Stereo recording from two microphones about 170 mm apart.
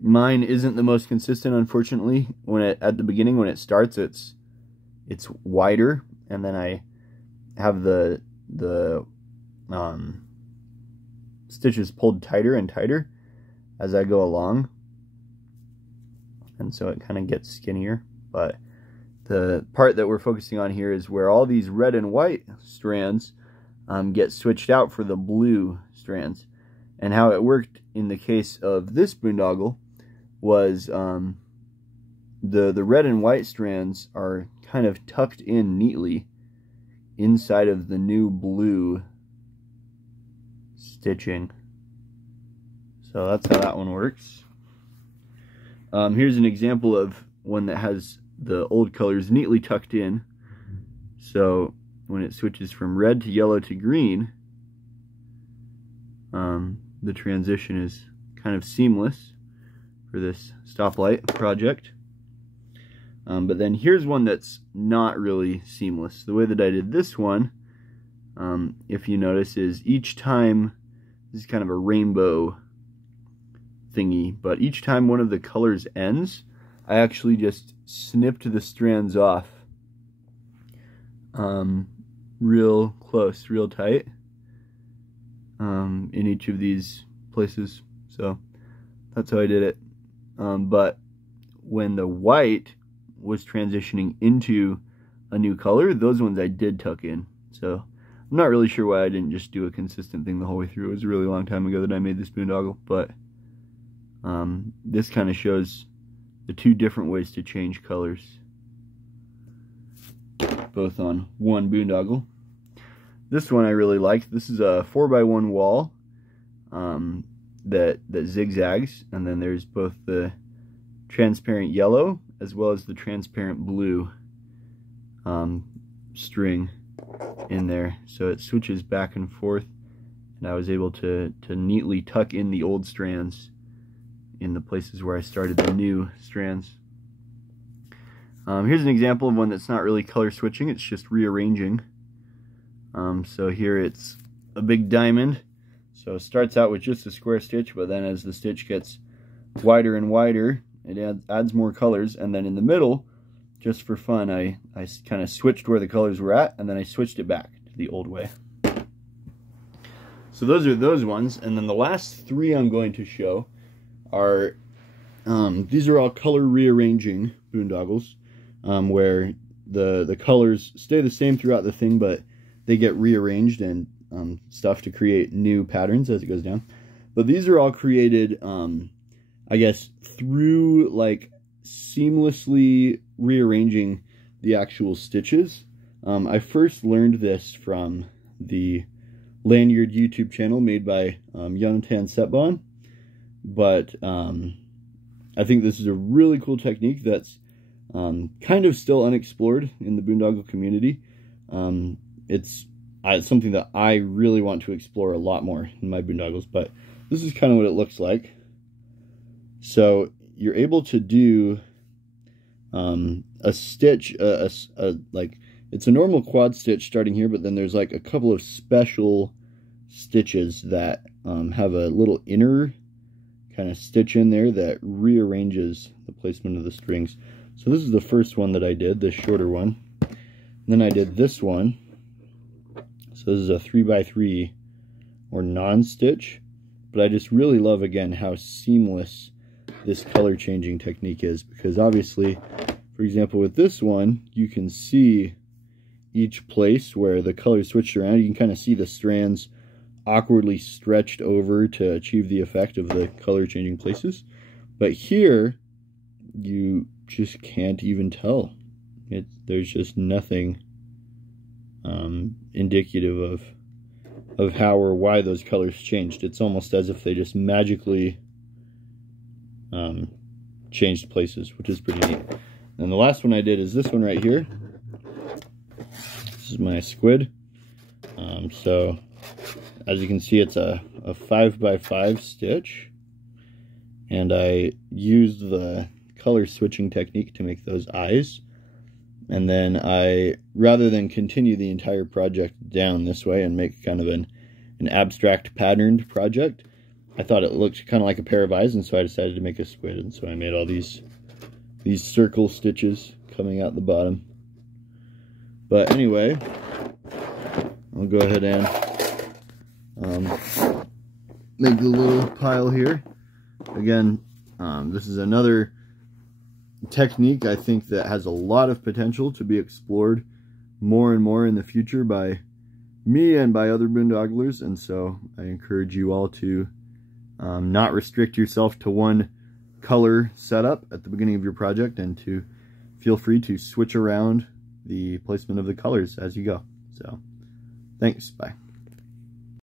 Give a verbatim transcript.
Mine isn't the most consistent, unfortunately. When it, at the beginning, when it starts, it's it's wider, and then I have the the um, stitches pulled tighter and tighter as I go along, and so it kind of gets skinnier. But the part that we're focusing on here is where all these red and white strands um, get switched out for the blue strands. And how it worked in the case of this boondoggle was um, the, the red and white strands are kind of tucked in neatly inside of the new blue stitching. So that's how that one works. Um, here's an example of one that has the old colors neatly tucked in. So when it switches from red to yellow to green, um, the transition is kind of seamless for this stoplight project. Um, but then here's one that's not really seamless. The way that I did this one, um, if you notice, is each time, this is kind of a rainbow thingy, but each time one of the colors ends, I actually just snipped the strands off um, real close, real tight um, in each of these places. So that's how I did it. Um, but when the white was transitioning into a new color, those ones I did tuck in. So I'm not really sure why I didn't just do a consistent thing the whole way through. It was a really long time ago that I made this boondoggle, but um, this kind of shows the two different ways to change colors, both on one boondoggle. This one I really liked. This is a four by one wall um, that, that zigzags, and then there's both the transparent yellow as well as the transparent blue um, string in there. So it switches back and forth, and I was able to, to neatly tuck in the old strands in the places where I started the new strands. Um, here's an example of one that's not really color switching, it's just rearranging. Um, so here it's a big diamond, so it starts out with just a square stitch, but then as the stitch gets wider and wider, it adds, adds more colors, and then in the middle, just for fun, I, I kind of switched where the colors were at, and then I switched it back to the old way. So those are those ones, and then the last three I'm going to show are, um, these are all color rearranging boondoggles, um, where the, the colors stay the same throughout the thing, but they get rearranged and um, stuff to create new patterns as it goes down. But these are all created um, I guess, through, like, seamlessly rearranging the actual stitches. Um, I first learned this from the Lanyard YouTube channel made by um, Young Tan Setbon, but um, I think this is a really cool technique that's um, kind of still unexplored in the boondoggle community. Um, it's, uh, it's something that I really want to explore a lot more in my boondoggles, but this is kind of what it looks like. So you're able to do um, a stitch, a, a, a, like, it's a normal quad stitch starting here, but then there's like a couple of special stitches that um, have a little inner kind of stitch in there that rearranges the placement of the strings. So this is the first one that I did, this shorter one. And then I did this one. So this is a three by three or non-stitch, but I just really love, again, how seamless this color changing technique is, because obviously, for example, with this one, you can see each place where the color switched around. You can kind of see the strands awkwardly stretched over to achieve the effect of the color changing places. But here, you just can't even tell. It, there's just nothing um, indicative of of how or why those colors changed. It's almost as if they just magically um, changed places, which is pretty neat. And the last one I did is this one right here. This is my squid. Um, so as you can see, it's a, a five by five stitch, and I used the color switching technique to make those eyes. And then I, rather than continue the entire project down this way and make kind of an, an abstract patterned project, I thought it looked kind of like a pair of eyes, and so I decided to make a squid. And so I made all these these circle stitches coming out the bottom. But anyway, I'll go ahead and um, make the little pile here. Again, um, this is another technique I think that has a lot of potential to be explored more and more in the future by me and by other boondogglers, and so I encourage you all to um, not restrict yourself to one color setup at the beginning of your project, and to feel free to switch around the placement of the colors as you go. So thanks, bye.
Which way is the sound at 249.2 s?
30° right (ahead or behind).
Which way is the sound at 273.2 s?
30° right (ahead or behind).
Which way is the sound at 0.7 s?
15° left (ahead or behind).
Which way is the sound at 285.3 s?
30° right (ahead or behind).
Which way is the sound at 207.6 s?
50° right (ahead or behind).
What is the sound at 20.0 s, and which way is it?
Speech, 15° left (ahead or behind).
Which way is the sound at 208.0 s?
30° right (ahead or behind).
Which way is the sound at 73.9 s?
10° right (ahead or behind).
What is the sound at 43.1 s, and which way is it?
Speech, 10° left (ahead or behind).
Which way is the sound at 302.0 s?
30° right (ahead or behind).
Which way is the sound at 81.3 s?
15° left (ahead or behind).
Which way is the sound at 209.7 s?
55° right (ahead or behind).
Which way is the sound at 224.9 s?
50° right (ahead or behind).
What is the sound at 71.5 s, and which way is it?
Speech, 5° right (ahead or behind).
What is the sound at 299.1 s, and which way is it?
Speech, 35° right (ahead or behind).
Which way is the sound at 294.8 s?
35° right (ahead or behind).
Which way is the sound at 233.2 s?
30° right (ahead or behind).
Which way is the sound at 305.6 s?
35° right (ahead or behind).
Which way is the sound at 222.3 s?
45° right (ahead or behind).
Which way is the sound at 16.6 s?
20° left (ahead or behind).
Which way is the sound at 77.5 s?
70° left (ahead or behind).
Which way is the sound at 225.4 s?
30° right (ahead or behind).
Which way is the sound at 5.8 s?
Centre (ahead or behind).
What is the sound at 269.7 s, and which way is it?
Speech, 35° right (ahead or behind).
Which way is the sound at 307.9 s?
40° right (ahead or behind).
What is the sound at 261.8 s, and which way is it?
Speech, 35° right (ahead or behind).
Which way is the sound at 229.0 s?
30° right (ahead or behind).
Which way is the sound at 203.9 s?
30° right (ahead or behind).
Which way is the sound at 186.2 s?
30° right (ahead or behind).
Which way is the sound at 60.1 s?
5° left (ahead or behind).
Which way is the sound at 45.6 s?
15° right (ahead or behind).